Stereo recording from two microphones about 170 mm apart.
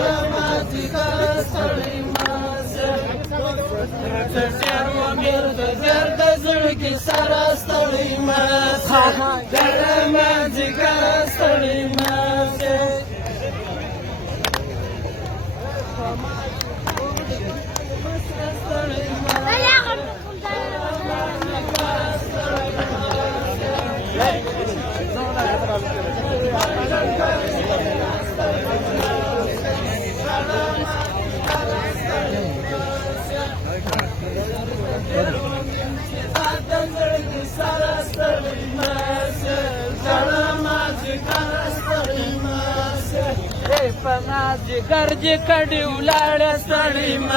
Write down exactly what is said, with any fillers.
माझी गरजे कडे उलाड्या स्थळी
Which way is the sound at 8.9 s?
25° right (ahead or behind).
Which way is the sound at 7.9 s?
45° left (ahead or behind).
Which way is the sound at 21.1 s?
5° left (ahead or behind).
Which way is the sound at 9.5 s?
60° left (ahead or behind).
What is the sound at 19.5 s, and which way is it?
Children playing, 10° left (ahead or behind).